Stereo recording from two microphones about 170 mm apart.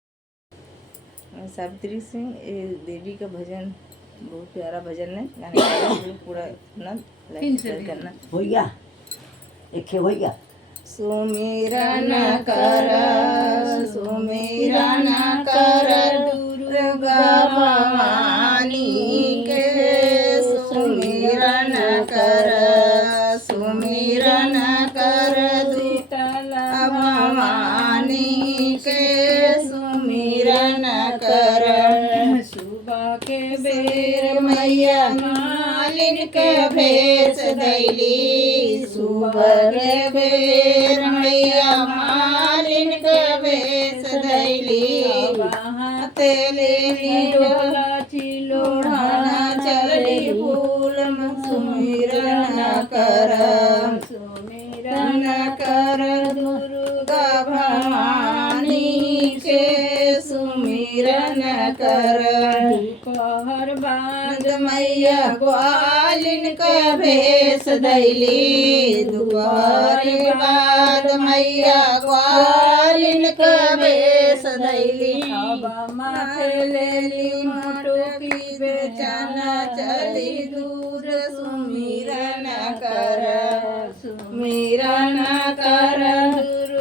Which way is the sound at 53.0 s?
35° right (ahead or behind).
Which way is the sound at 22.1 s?
55° right (ahead or behind).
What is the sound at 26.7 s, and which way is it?
Music, 55° right (ahead or behind).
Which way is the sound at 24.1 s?
55° right (ahead or behind).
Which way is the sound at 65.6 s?
35° right (ahead or behind).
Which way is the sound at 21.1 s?
55° right (ahead or behind).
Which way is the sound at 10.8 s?
20° right (ahead or behind).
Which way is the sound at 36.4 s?
40° right (ahead or behind).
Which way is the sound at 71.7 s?
35° right (ahead or behind).